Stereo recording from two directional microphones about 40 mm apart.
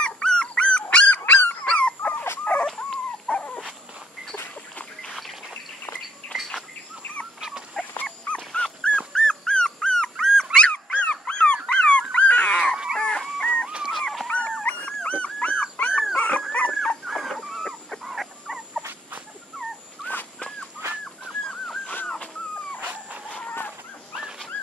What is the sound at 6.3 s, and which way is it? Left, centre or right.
Bird, left.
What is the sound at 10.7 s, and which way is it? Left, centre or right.
Dog, left.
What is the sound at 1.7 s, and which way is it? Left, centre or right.
Dog, left.